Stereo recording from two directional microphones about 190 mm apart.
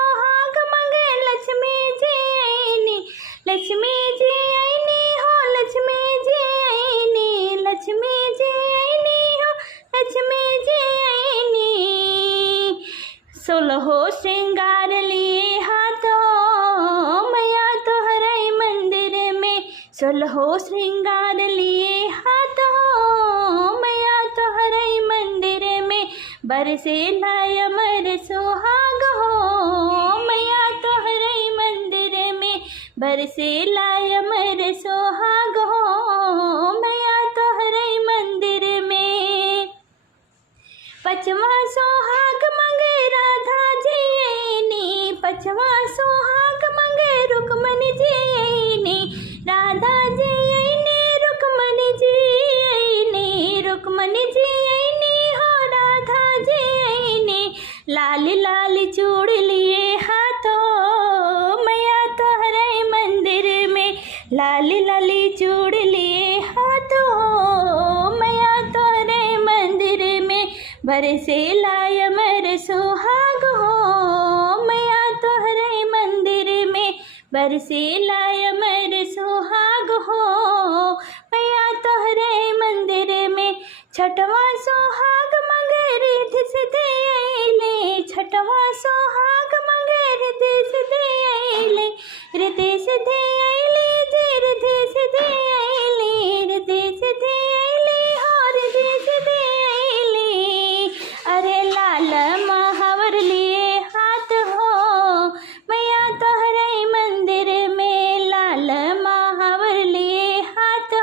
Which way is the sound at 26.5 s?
25° right (ahead or behind).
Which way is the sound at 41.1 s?
30° right (ahead or behind).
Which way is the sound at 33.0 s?
25° right (ahead or behind).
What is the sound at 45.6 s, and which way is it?
Female singing, 25° right (ahead or behind).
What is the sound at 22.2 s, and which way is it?
Female singing, 25° right (ahead or behind).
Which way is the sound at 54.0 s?
25° right (ahead or behind).